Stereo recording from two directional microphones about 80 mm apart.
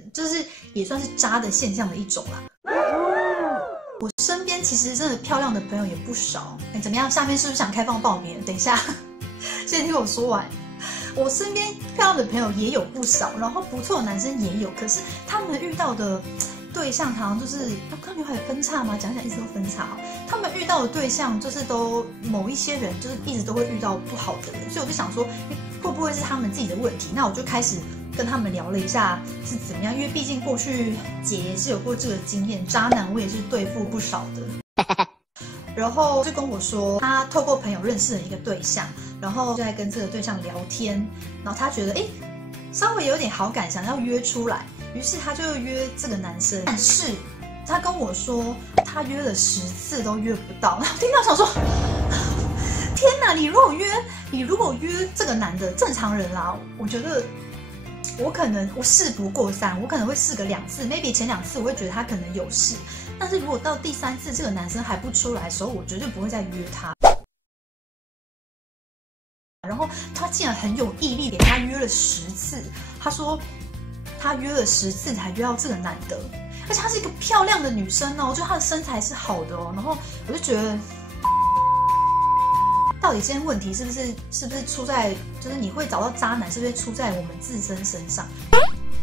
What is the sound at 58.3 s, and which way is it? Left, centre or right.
Speech, right.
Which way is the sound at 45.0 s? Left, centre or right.
Right.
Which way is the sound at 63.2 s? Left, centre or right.
Right.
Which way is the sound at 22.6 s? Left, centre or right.
Right.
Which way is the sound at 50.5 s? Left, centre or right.
Right.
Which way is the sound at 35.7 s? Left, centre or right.
Right.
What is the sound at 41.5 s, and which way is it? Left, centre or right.
A woman's voice, right.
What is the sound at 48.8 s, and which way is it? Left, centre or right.
A woman's voice, right.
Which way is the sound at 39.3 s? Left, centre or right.
Right.